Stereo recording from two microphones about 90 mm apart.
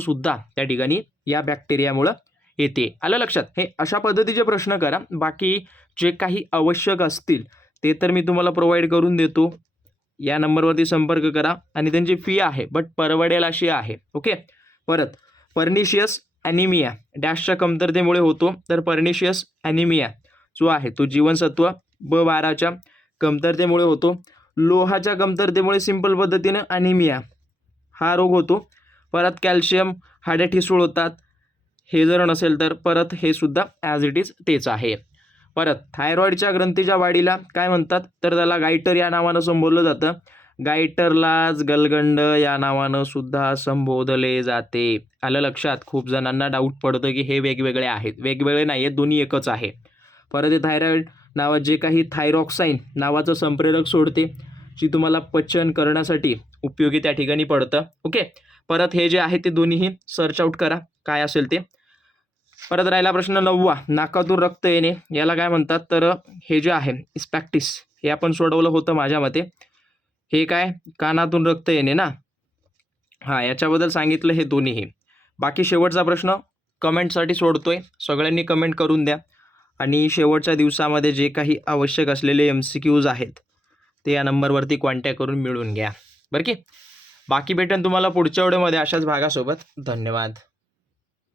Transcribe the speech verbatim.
सुद्धा त्या ठिकाणी या बॅक्टेरियामुळे येते. आलं लक्षात? हे अशा पद्धतीचे प्रश्न करा. बाकी जे काही आवश्यक असतील ते तर मी तुम्हाला प्रोव्हाइड करून देतो. या नंबरवरती संपर्क करा आणि त्यांची फी आहे बट परवडेल अशी आहे. ओके. परत पर्निशियस ॲनिमिया डॅशच्या कमतरतेमुळे होतो. तर पर्निशियस ॲनिमिया जो आहे तो जीवनसत्व ब बाराच्या कमतरतेमुळे होतो. लोहाच्या कमतरतेमुळे सिंपल पद्धतीने ॲनिमिया हा रोग होतो. परत कॅल्शियम हाडे ठिसूळ होतात हे जर नसेल तर परत हे सुद्धा ॲज इट इज तेच आहे. परत थायरॉईडच्या ग्रंथीच्या वाढीला काय म्हणतात तर त्याला गायटर या नावानं संबोधलं जातं. गायटरलाच गलगंड या नावानं सुद्धा संबोधले जाते. आलं लक्षात? खूप जणांना डाऊट पडतं की हे वेगवेगळे आहेत. वेगवेगळे नाही आहेत, दोन्ही एकच आहे. परत हे थायरॉईड नावात जे काही थायरॉक्साईन नावाचं संप्रेरक सोडते जी तुम्हाला पचन करण्यासाठी उपयोगी त्या ठिकाणी पडतं. ओके. परत हे जे आहे ते दोन्हीही सर्च आउट करा काय असेल ते. परत राहिला प्रश्न नववा, नाकातून रक्त येणे याला काय म्हणतात तर हे जे आहे स्पॅक्टिस हे आपण सोडवलं होतं माझ्या मते. हे काय कानातून रक्त येणे ना, हां याच्याबद्दल सांगितलं हे दोन्हीही. बाकी शेवटचा प्रश्न कमेंटसाठी सोडतोय, सगळ्यांनी कमेंट करून द्या. आणि शेवटच्या दिवसामध्ये जे काही आवश्यक असलेले एम सी क्यूज आहेत ते या नंबरवरती कॉन्टॅक्ट करून मिळवून घ्या बरं की. बाकी भेटेन तुम्हाला पुढच्या व्हिडिओमध्ये अशाच भागासोबत. धन्यवाद.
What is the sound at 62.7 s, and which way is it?
Speech, 15° left (ahead or behind).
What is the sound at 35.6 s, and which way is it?
Speech, 20° left (ahead or behind).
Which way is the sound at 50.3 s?
40° left (ahead or behind).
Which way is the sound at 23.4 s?
30° left (ahead or behind).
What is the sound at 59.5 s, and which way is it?
Speech, 15° right (ahead or behind).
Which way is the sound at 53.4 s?
55° left (ahead or behind).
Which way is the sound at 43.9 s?
10° left (ahead or behind).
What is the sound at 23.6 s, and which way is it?
Speech, 45° left (ahead or behind).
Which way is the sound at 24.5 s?
40° left (ahead or behind).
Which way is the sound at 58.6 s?
Centre (ahead or behind).